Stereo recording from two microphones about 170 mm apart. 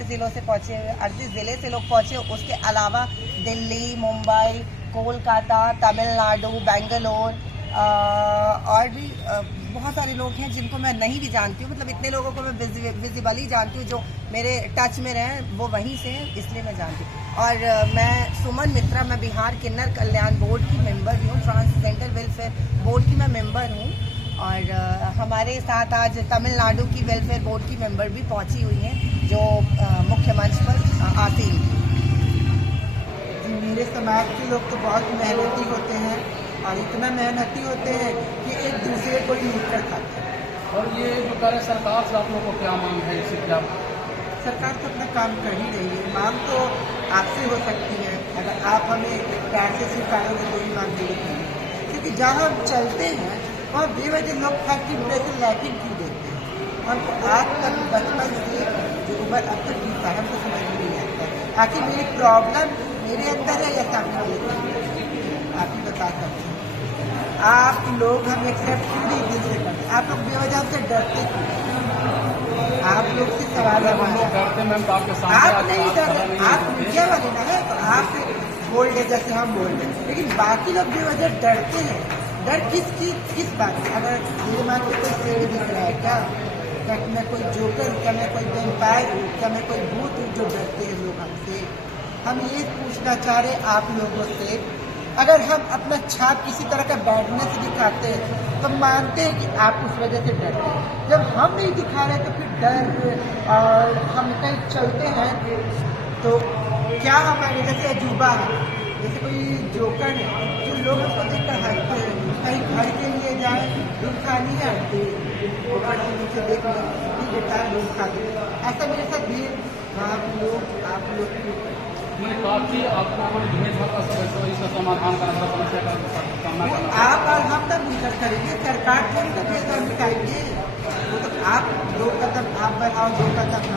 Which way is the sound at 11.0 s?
45° right (ahead or behind).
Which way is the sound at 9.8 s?
25° right (ahead or behind).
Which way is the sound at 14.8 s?
20° right (ahead or behind).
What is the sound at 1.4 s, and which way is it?
A woman's voice, 40° right (ahead or behind).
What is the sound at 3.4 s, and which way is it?
A woman's voice, 40° right (ahead or behind).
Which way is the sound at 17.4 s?
20° right (ahead or behind).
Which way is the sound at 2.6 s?
15° right (ahead or behind).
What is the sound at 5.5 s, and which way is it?
Speech, 15° right (ahead or behind).